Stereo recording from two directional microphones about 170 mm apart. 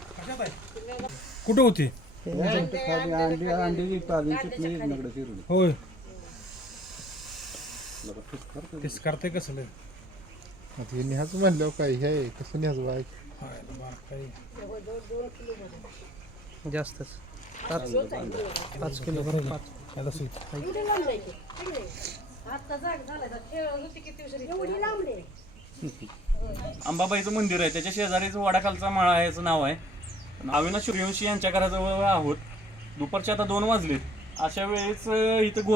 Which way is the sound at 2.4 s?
80° left.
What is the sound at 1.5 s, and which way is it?
Speech, 65° left (ahead or behind).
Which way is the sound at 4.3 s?
50° left (ahead or behind).